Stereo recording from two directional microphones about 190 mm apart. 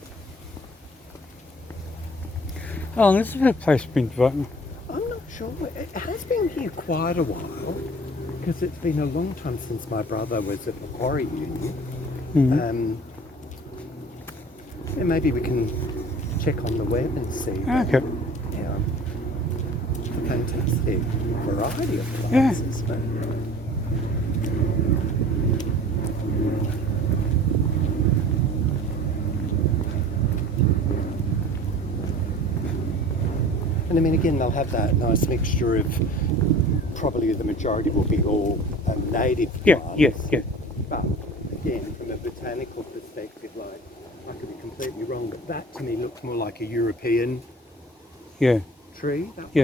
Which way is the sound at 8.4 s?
50° left (ahead or behind).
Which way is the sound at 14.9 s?
50° left (ahead or behind).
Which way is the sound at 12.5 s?
50° left (ahead or behind).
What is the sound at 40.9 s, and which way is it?
Speech, 45° left (ahead or behind).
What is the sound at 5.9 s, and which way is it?
Speech, 45° left (ahead or behind).